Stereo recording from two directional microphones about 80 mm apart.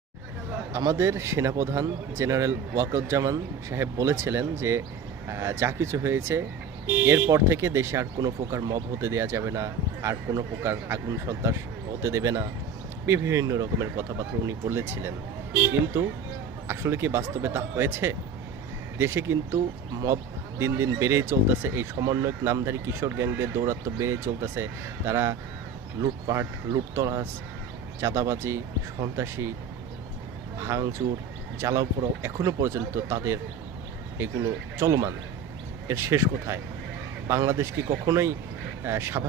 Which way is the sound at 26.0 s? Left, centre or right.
Right.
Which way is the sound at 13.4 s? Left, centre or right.
Right.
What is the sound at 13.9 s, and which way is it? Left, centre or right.
A man's voice, right.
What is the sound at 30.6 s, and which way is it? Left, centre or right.
Speech, right.